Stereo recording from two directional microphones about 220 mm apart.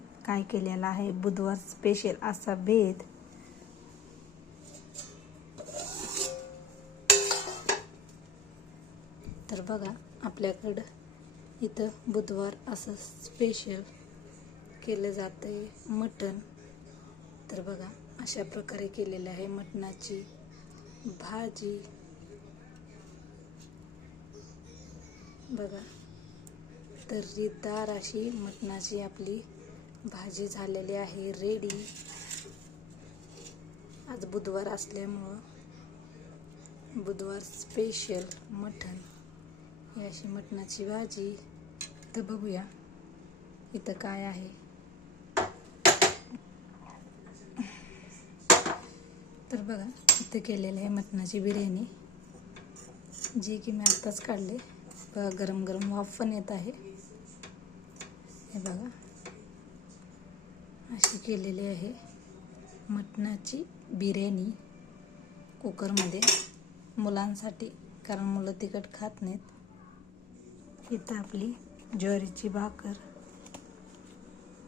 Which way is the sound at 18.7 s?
15° left (ahead or behind).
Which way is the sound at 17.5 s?
15° left (ahead or behind).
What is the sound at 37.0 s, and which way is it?
A woman's voice, 15° left (ahead or behind).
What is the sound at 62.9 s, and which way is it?
Speech, 15° left (ahead or behind).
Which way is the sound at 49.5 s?
15° left (ahead or behind).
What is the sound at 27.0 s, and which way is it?
A woman's voice, 15° left (ahead or behind).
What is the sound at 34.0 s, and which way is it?
A woman's voice, 15° left (ahead or behind).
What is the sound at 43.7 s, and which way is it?
A woman's voice, 15° left (ahead or behind).